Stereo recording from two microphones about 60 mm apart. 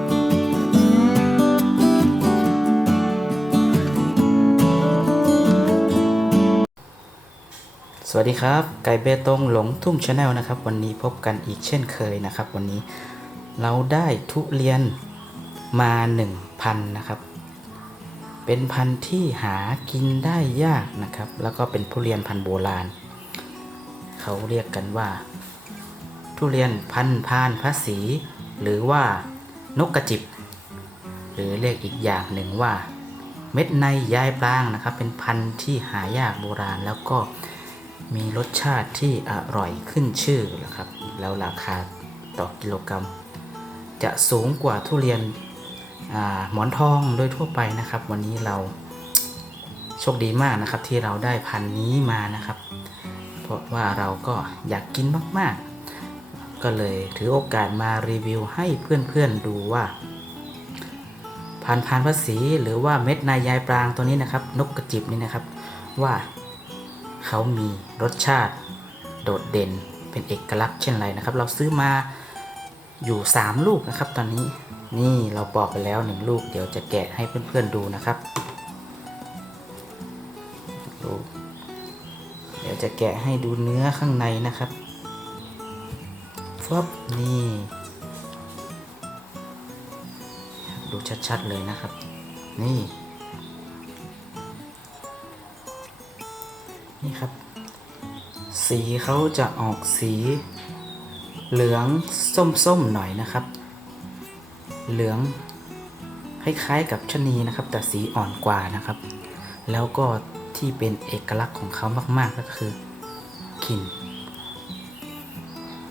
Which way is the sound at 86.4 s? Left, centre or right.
Centre.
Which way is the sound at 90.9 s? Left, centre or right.
Centre.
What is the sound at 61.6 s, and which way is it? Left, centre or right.
Speech, centre.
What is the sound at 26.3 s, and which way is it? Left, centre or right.
Speech, centre.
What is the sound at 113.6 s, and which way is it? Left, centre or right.
Music, centre.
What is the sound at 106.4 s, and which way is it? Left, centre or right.
Speech, centre.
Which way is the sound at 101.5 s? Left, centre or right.
Centre.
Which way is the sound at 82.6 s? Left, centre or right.
Centre.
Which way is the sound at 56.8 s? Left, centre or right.
Right.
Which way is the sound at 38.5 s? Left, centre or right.
Right.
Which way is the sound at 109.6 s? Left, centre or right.
Centre.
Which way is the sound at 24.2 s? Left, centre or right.
Centre.